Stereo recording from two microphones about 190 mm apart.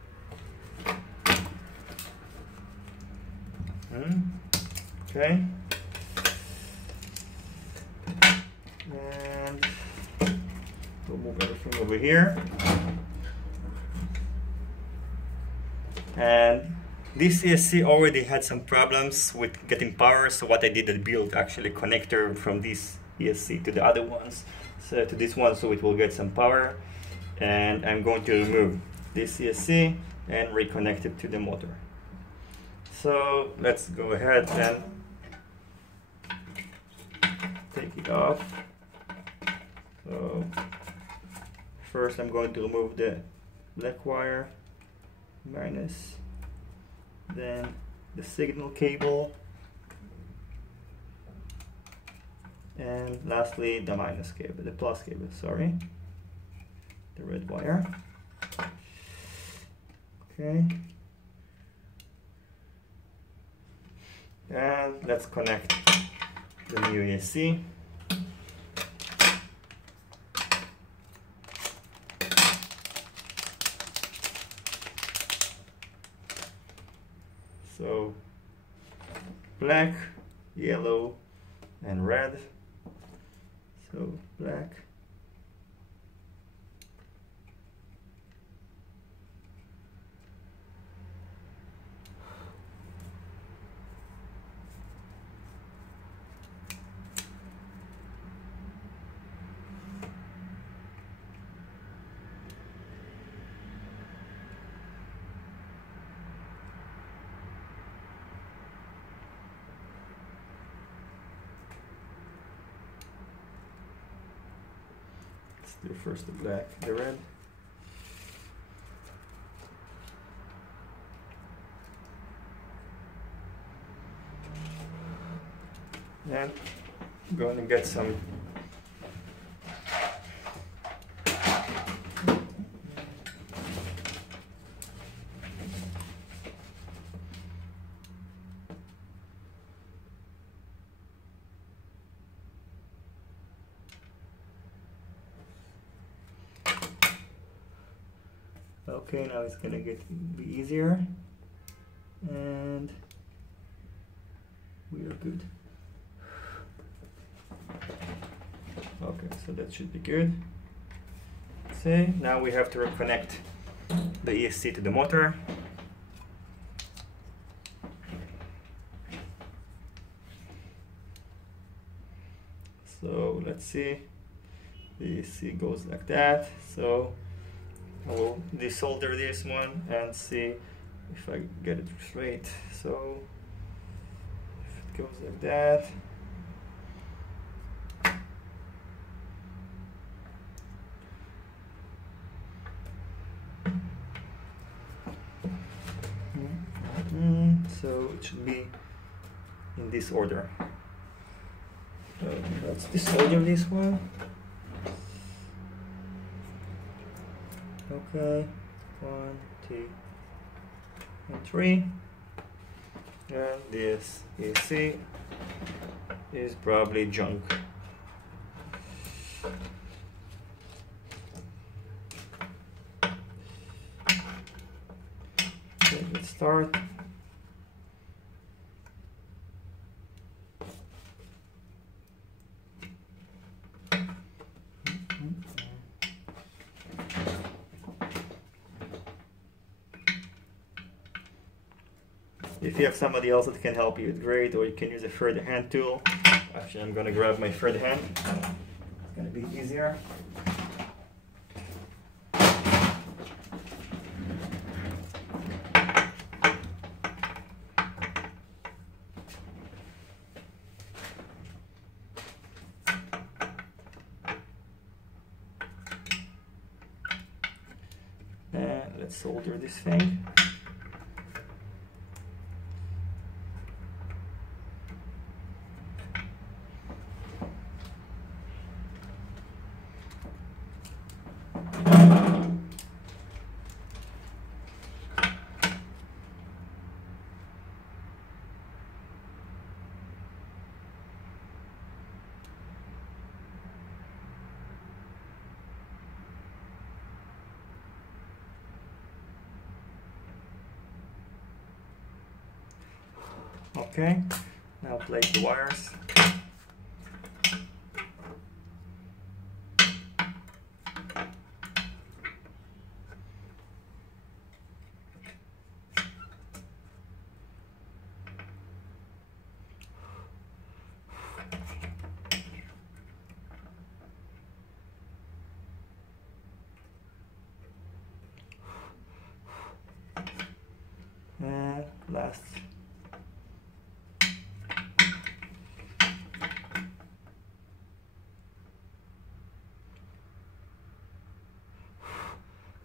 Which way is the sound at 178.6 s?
50° left (ahead or behind).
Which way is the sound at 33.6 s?
65° left (ahead or behind).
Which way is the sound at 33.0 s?
45° left (ahead or behind).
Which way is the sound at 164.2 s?
60° left (ahead or behind).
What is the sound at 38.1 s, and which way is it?
Speech, 25° left (ahead or behind).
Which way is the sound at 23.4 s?
45° left (ahead or behind).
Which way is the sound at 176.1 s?
45° left (ahead or behind).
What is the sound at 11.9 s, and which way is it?
Speech, 40° left (ahead or behind).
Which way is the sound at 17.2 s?
55° left (ahead or behind).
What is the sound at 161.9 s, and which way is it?
Speech, 50° left (ahead or behind).